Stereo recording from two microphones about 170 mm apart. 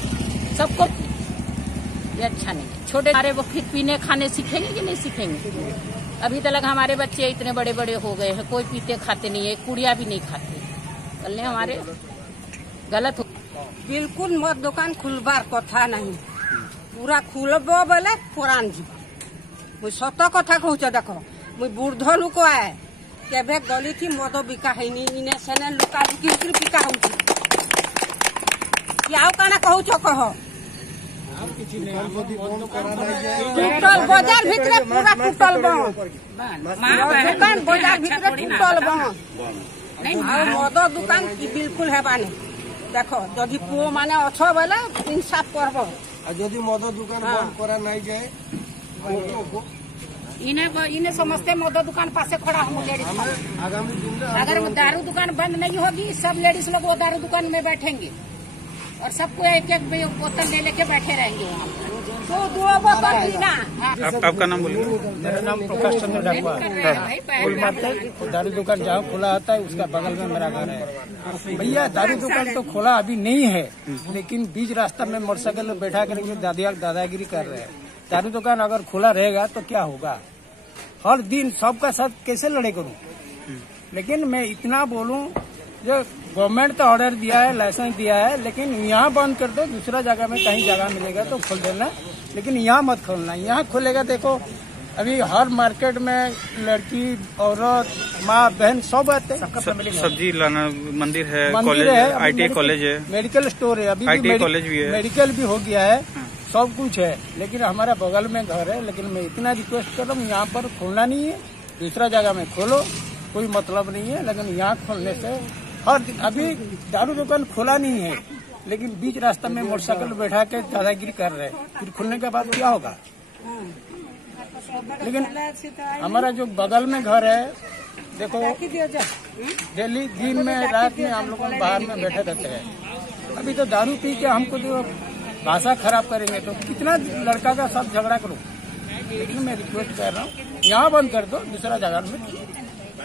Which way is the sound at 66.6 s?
75° left (ahead or behind).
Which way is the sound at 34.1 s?
25° left (ahead or behind).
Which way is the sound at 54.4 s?
50° left (ahead or behind).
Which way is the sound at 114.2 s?
30° left (ahead or behind).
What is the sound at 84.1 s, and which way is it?
Speech, 35° left (ahead or behind).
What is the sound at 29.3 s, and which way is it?
A woman's voice, 35° left (ahead or behind).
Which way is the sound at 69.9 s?
25° left (ahead or behind).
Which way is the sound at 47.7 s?
35° left (ahead or behind).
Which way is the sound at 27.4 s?
65° left (ahead or behind).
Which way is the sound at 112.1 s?
Centre (ahead or behind).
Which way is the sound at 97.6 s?
5° right (ahead or behind).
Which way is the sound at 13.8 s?
30° left (ahead or behind).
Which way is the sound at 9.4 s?
30° left (ahead or behind).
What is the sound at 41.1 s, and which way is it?
A woman's voice, 35° left (ahead or behind).